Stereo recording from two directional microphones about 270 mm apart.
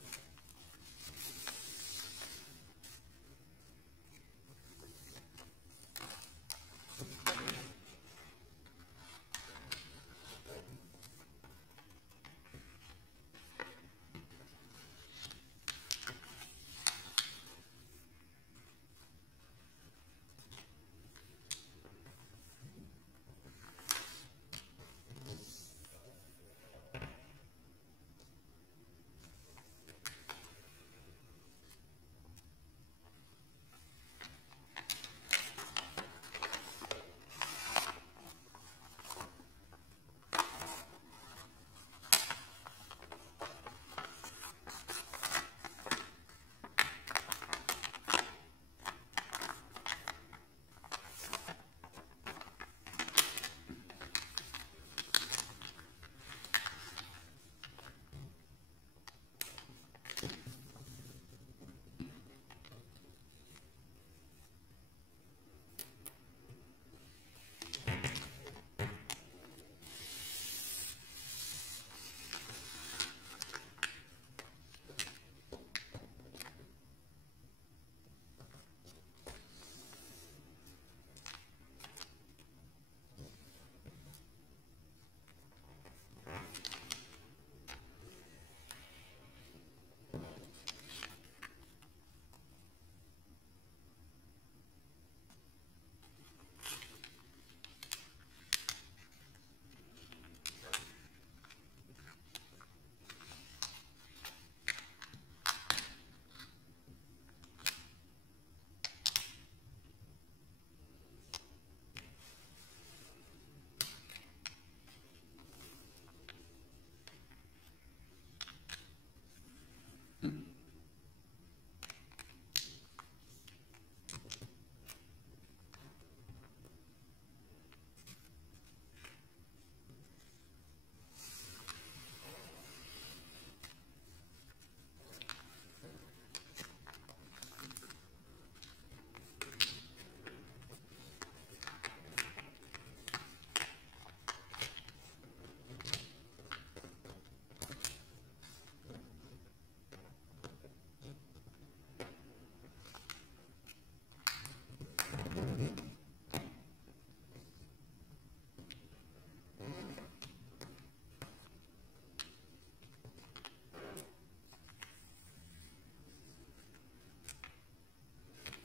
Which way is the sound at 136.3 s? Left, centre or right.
Centre.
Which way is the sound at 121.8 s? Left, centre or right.
Centre.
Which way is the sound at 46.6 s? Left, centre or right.
Centre.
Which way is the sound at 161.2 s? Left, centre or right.
Centre.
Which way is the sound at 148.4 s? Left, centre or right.
Centre.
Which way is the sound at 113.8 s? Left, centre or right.
Centre.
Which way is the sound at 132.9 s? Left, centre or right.
Centre.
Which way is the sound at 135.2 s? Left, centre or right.
Centre.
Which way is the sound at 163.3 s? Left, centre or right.
Centre.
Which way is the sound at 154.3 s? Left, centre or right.
Centre.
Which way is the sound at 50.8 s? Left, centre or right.
Centre.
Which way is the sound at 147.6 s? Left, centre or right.
Centre.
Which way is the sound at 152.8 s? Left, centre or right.
Centre.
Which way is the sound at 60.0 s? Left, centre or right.
Centre.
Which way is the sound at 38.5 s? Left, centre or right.
Centre.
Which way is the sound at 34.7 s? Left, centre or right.
Centre.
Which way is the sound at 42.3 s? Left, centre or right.
Centre.